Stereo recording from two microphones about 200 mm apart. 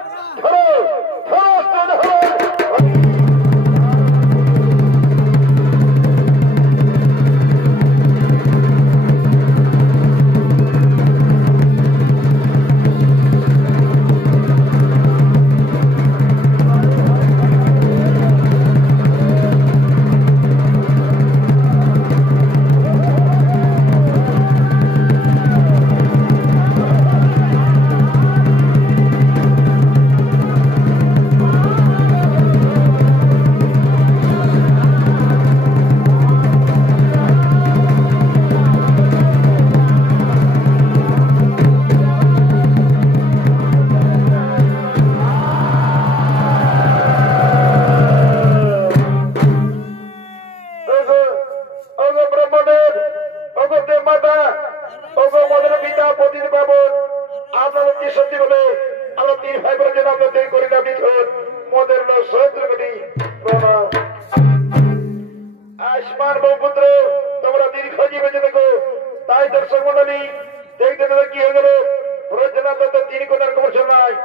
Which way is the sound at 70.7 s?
35° right (ahead or behind).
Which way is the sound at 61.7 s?
40° right (ahead or behind).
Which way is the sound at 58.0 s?
35° right (ahead or behind).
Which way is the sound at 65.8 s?
40° right (ahead or behind).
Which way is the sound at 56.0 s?
30° right (ahead or behind).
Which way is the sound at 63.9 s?
55° left (ahead or behind).